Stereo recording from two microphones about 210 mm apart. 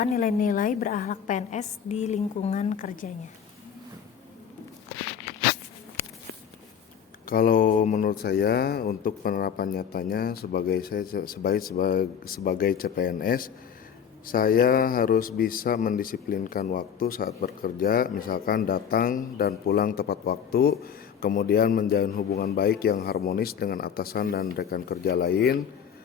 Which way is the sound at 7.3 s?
45° left (ahead or behind).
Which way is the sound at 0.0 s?
40° left (ahead or behind).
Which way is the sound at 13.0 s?
45° left (ahead or behind).